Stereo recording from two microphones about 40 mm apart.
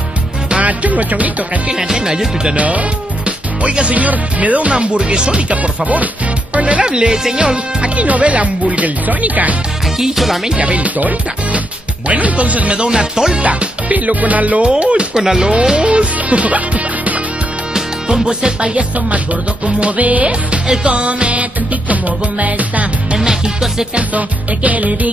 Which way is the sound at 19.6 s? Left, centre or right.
Right.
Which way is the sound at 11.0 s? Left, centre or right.
Right.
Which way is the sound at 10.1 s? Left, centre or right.
Centre.